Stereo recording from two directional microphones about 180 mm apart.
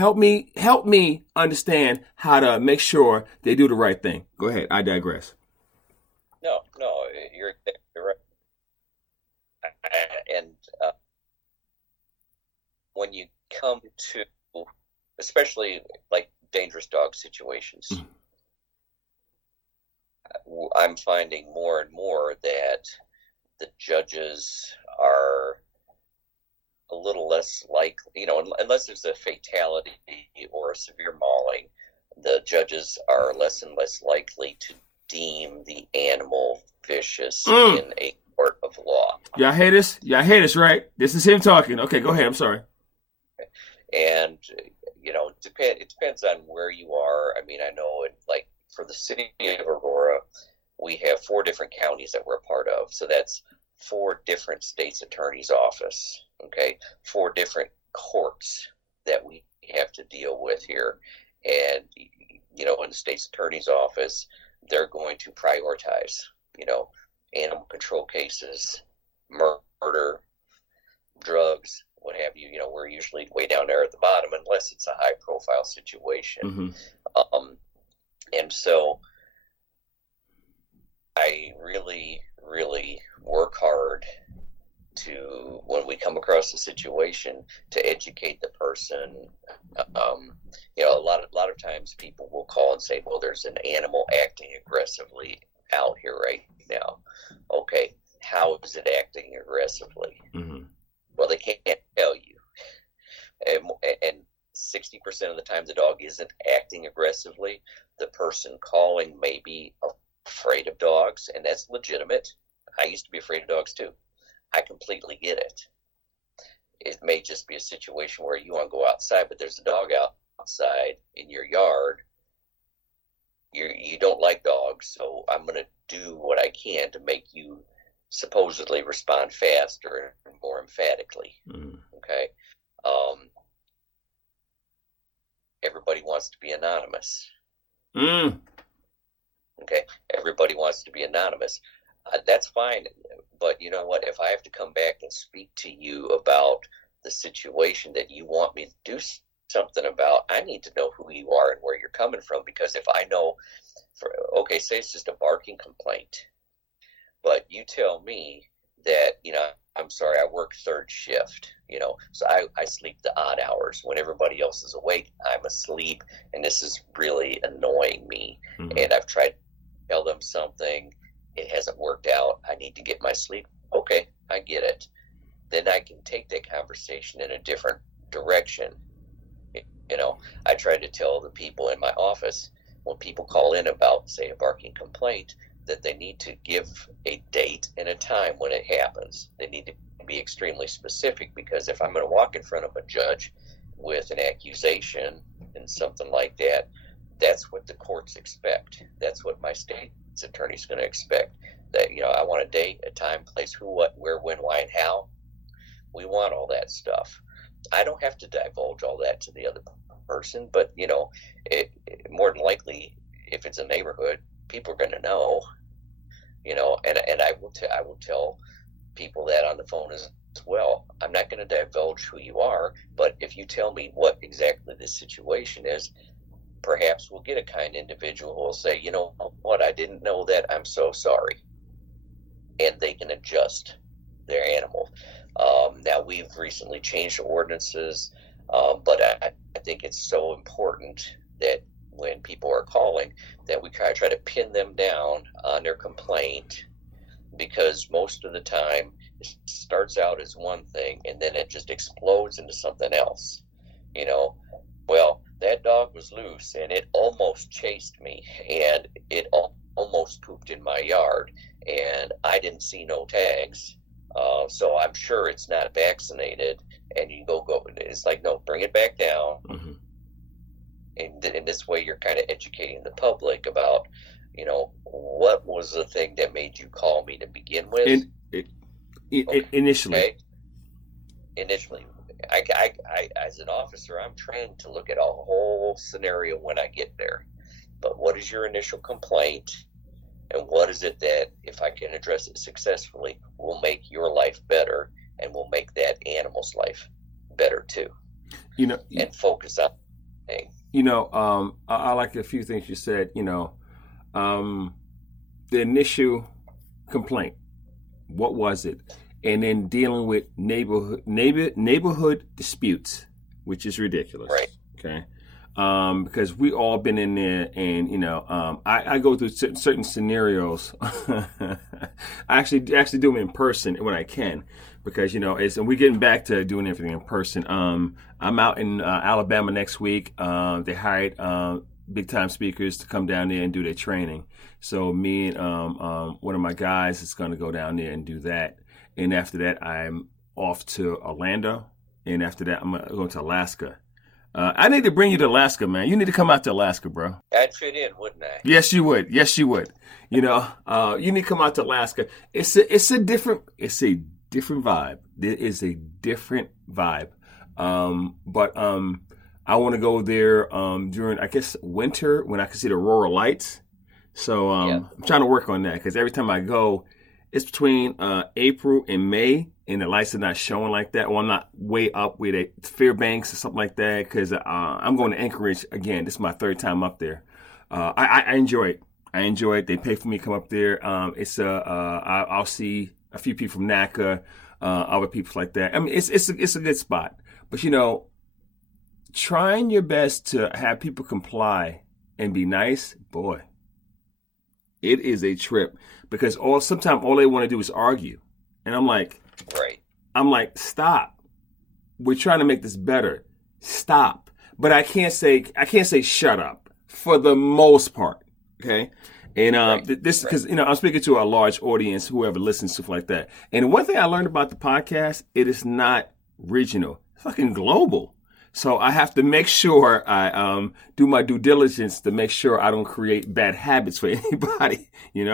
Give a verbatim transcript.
Help me, help me understand how to make sure they do the right thing. Go ahead. I digress. No, no, you're, you're right. And uh, when you come to, especially like dangerous dog situations, mm-hmm. I'm finding more and more that the judges are a little less likely, you know, unless there's a fatality or a severe mauling, the judges are less and less likely to deem the animal vicious mm. in a court of law. Y'all hear this? Y'all hear this, right? This is him talking. Okay, go ahead. I'm sorry. And, you know, it, depend, it depends on where you are. I mean, I know, it, like, for the city of Aurora, we have four different counties that we're a part of. So that's four different state's attorney's office, okay? Four different courts that we have to deal with here. And, you know, in the state's attorney's office, they're going to prioritize, you know, animal control cases, murder, drugs, what have you. You know, we're usually way down there at the bottom unless it's a high-profile situation. Mm-hmm. Um, and so I really, really work hard to, when we come across a situation, to educate the person. Um, you know, a lot of, a lot of times people will call and say, well, there's an animal acting aggressively out here right now. Okay, how is it acting aggressively? Mm-hmm. Well, they can't tell you. And, and sixty percent of the time the dog isn't acting aggressively. The person calling may be afraid of dogs, and that's legitimate. I used to be afraid of dogs too. I completely get it. It may just be a situation where you want to go outside, but there's a dog outside in your yard. You you don't like dogs, so I'm going to do what I can to make you supposedly respond faster and more emphatically. Mm. Okay. Um, everybody wants to be anonymous. Mm. Okay. Everybody wants to be anonymous. Uh, that's fine. But you know what? If I have to come back and speak to you about the situation that you want me to do something about, I need to know who you are and where you're coming from. Because if I know, for, okay, say it's just a barking complaint, but you tell me that, you know, I'm sorry, I work third shift, you know, so I, I sleep the odd hours. When everybody else is awake, I'm asleep, and this is really annoying me. Mm-hmm. And I've tried to tell them something. It hasn't worked out. I need to get my sleep. Okay, I get it. Then I can take that conversation in a different direction. You know, I try to tell the people in my office, when people call in about, say, a barking complaint, that they need to give a date and a time when it happens. They need to be extremely specific, because if I'm going to walk in front of a judge with an accusation and something like that, that's what the courts expect. That's what my state's attorney's going to expect. That, you know, I want a date, a time, place, who, what, where, when, why, and how. We want all that stuff. I don't have to divulge all that to the other person, but, you know, it, it, more than likely, if it's a neighborhood, people are going to know. you know, and, and I will t- I will tell people that on the phone as well. I'm not going to divulge who you are, but if you tell me what exactly the situation is, perhaps we'll get a kind individual who will say, you know what, I didn't know that, I'm so sorry. And they can adjust their animal. Um, now, we've recently changed ordinances, um, but I, I think it's so important that when people are calling, that we try, try to pin them down on their complaint, because most of the time it starts out as one thing and then it just explodes into something else. You know, well, that dog was loose and it almost chased me and it al- almost pooped in my yard and I didn't see no tags. Uh, so I'm sure it's not vaccinated, and you go, go, it's like, no, bring it back down. Mm-hmm. And in this way, you're kind of educating the public about, you know, what was the thing that made you call me to begin with? In, it, it, okay. Initially. Okay. Initially. I, I, I, as an officer, I'm trained to look at a whole scenario when I get there. But what is your initial complaint? And what is it that, if I can address it successfully, will make your life better and will make that animal's life better too? You know, and focus on thing. You know, um, I, I like a few things you said. You know, um, the initial complaint, what was it? And then dealing with neighborhood neighbor neighborhood disputes, which is ridiculous. Right. Okay. Um, because we all been in there, and you know, um, I, I go through certain, certain scenarios. I actually actually do them in person when I can, because you know, it's, and we're getting back to doing everything in person. Um, I'm out in uh, Alabama next week. Uh, they hired uh, big time speakers to come down there and do their training. So me and um, um, one of my guys is going to go down there and do that. And after that, I'm off to Orlando, and after that, I'm going to Alaska. Uh, I need to bring you to Alaska, man. You need to come out to Alaska, bro. I'd fit in, wouldn't I? Yes, you would. Yes, you would. You know, uh, you need to come out to Alaska. It's a, it's a different, it's a different vibe. There is a different vibe. Um, but um, I want to go there um, during, I guess, winter when I can see the aurora lights. So um, yeah. I'm trying to work on that, because every time I go, it's between uh, April and May, and the lights are not showing like that. Well, I'm not way up with a Fairbanks or something like that, because uh, I'm going to Anchorage again. This is my third time up there. Uh, I, I enjoy it. I enjoy it. They pay for me to come up there. Um, it's uh, uh, I'll see a few people from NACA, uh, other people like that. I mean, it's it's a, it's a good spot. But you know, trying your best to have people comply and be nice, boy, it is a trip, because all sometimes all they want to do is argue, and I'm like. Right. I'm like, stop. We're trying to make this better. Stop. But I can't say I can't say shut up for the most part. Okay. And uh, right. this because right. you know I'm speaking to a large audience, whoever listens, stuff like that. And one thing I learned about the podcast, it is not regional, it's fucking global. So I have to make sure I um, do my due diligence to make sure I don't create bad habits for anybody. You know.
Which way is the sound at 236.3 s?
25° right (ahead or behind).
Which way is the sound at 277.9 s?
15° left (ahead or behind).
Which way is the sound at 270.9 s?
25° right (ahead or behind).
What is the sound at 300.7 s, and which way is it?
Speech, 15° left (ahead or behind).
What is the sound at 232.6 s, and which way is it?
Speech, 25° right (ahead or behind).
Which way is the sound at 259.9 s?
25° right (ahead or behind).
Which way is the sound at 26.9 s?
25° right (ahead or behind).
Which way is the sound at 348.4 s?
10° left (ahead or behind).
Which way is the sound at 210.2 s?
25° right (ahead or behind).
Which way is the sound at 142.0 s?
25° right (ahead or behind).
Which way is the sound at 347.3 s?
30° right (ahead or behind).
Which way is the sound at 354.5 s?
15° left (ahead or behind).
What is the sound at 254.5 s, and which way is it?
Speech, 40° right (ahead or behind).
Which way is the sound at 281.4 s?
25° right (ahead or behind).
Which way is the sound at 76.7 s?
25° right (ahead or behind).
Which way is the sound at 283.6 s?
25° right (ahead or behind).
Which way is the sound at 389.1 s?
15° left (ahead or behind).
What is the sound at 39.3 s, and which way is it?
Speech, 15° left (ahead or behind).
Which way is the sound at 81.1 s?
30° right (ahead or behind).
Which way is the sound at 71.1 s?
25° right (ahead or behind).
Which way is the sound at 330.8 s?
10° left (ahead or behind).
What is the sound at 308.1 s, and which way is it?
Speech, 10° left (ahead or behind).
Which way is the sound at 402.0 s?
15° left (ahead or behind).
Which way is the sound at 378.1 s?
5° left (ahead or behind).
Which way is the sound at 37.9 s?
30° right (ahead or behind).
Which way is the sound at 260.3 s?
30° right (ahead or behind).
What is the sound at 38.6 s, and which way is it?
Speech, 30° right (ahead or behind).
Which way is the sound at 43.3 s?
25° right (ahead or behind).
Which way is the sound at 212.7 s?
25° right (ahead or behind).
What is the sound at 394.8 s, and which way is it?
Speech, 10° left (ahead or behind).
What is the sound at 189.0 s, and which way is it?
Speech, 25° right (ahead or behind).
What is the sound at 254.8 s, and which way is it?
Speech, 30° right (ahead or behind).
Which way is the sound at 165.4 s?
25° right (ahead or behind).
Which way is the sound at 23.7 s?
25° right (ahead or behind).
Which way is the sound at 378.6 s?
15° left (ahead or behind).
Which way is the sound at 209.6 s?
45° right (ahead or behind).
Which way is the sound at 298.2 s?
15° left (ahead or behind).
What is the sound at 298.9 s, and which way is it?
Speech, 25° right (ahead or behind).